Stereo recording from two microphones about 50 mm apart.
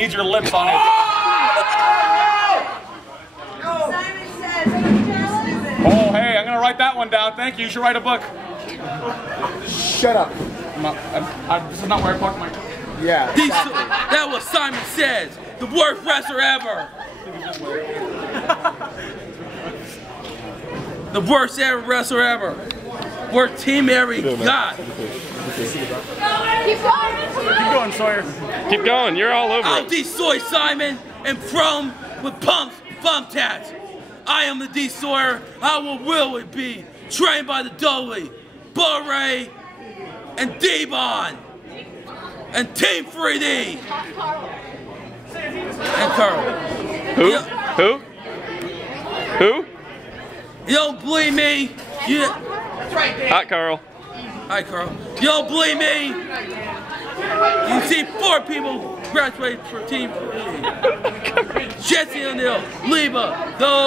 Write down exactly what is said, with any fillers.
Need your lips on it. Simon says, oh, hey, I'm going to write that one down. Thank you. You should write a book. Shut up. I'm not, I'm, I'm, this is not where I parked my... Yeah. Exactly. That was Simon Says, the worst wrestler ever. The worst ever wrestler ever. Worst team ever got. Keep going. Keep going, Sawyer. Keep going. You're all over I'll it. de-soy Simon and Chrome with pumps, thumb tats. I am the de-soyer. I will will it be trained by the Dolly, Blu-ray, and D-Bon, and Team three D. And Carl. Who? You, Who? Who? You don't believe me? You, That's right, Dave. Hi, Carl. Hi, Carl. You don't believe me? You see four people graduate for Team three D. Jesse O'Neill, Leva, those.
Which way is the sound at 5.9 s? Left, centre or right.
Centre.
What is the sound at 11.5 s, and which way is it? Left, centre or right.
A man's voice, right.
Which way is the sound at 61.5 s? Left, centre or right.
Centre.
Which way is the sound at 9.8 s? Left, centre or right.
Left.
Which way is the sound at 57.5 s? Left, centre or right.
Centre.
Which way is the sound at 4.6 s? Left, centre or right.
Left.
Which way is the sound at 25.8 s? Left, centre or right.
Centre.